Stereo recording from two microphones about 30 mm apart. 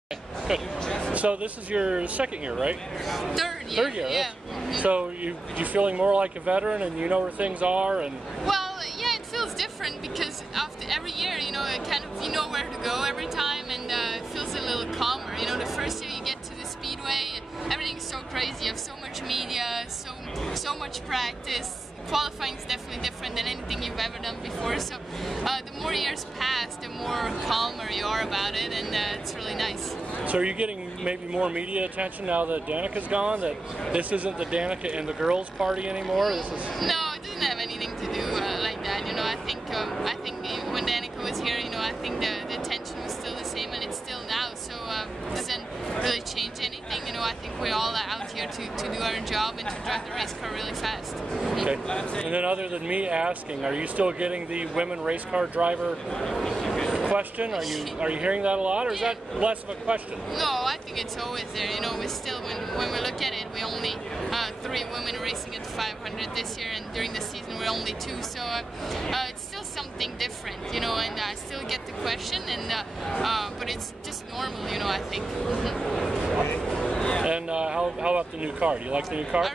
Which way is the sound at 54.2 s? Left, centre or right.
Right.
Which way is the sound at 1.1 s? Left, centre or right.
Right.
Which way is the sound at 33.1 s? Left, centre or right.
Right.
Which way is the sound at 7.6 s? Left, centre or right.
Right.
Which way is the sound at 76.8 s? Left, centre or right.
Left.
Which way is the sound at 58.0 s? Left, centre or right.
Right.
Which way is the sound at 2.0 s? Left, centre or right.
Right.